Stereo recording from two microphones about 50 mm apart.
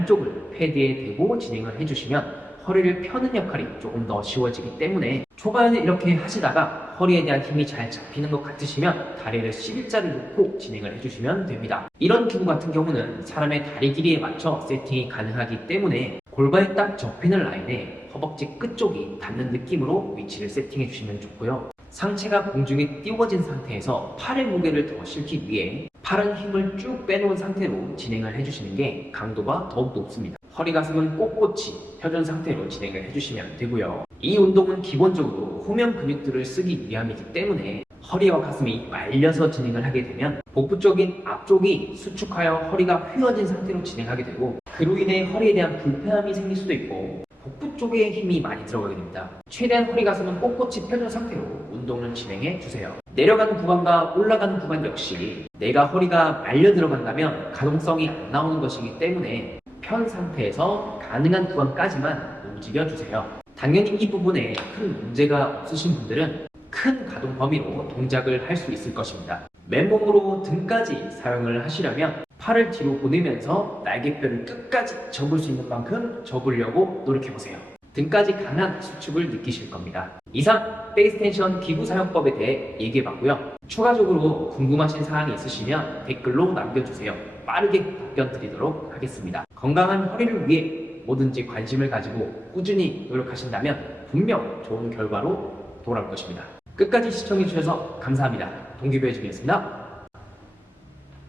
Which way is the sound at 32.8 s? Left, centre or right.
Left.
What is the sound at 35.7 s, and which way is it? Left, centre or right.
A man's voice, centre.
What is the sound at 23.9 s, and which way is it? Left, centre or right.
A man's voice, centre.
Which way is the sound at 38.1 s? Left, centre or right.
Centre.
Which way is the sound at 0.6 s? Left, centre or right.
Centre.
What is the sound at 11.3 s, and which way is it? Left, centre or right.
A man's voice, centre.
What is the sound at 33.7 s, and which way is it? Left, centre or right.
A man's voice, centre.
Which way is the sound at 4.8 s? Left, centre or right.
Centre.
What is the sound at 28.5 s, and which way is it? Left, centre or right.
A man's voice, centre.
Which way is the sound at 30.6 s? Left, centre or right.
Centre.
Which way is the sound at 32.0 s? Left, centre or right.
Centre.